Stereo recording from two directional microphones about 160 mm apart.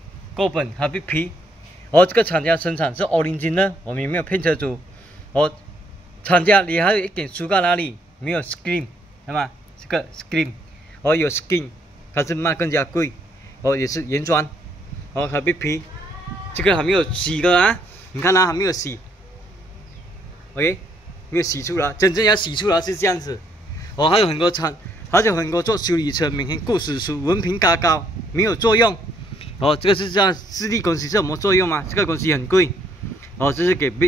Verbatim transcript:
购本 Habib P。哦，这个厂家生产是 original， 我们也没有骗车主。哦，厂家里还有一点书告那里没有 screen， 看吗？这个 screen， 哦有 skin， 它是卖更加贵。哦，也是原装。哦 Habib P， 这个还没有洗的啊，你看它还没有洗。OK， 没有洗出来，真正要洗出来是这样子。哦，还有很多厂，还有很多做修理车，每天过时数，文凭嘎高，没有作用。哦，这个是这样，智利公司是什么作用吗？这个公司很贵。哦，这是给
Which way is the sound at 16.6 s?
5° left (ahead or behind).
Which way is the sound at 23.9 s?
35° left (ahead or behind).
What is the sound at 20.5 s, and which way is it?
A man's voice, 15° left (ahead or behind).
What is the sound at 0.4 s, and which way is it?
Speech, 5° left (ahead or behind).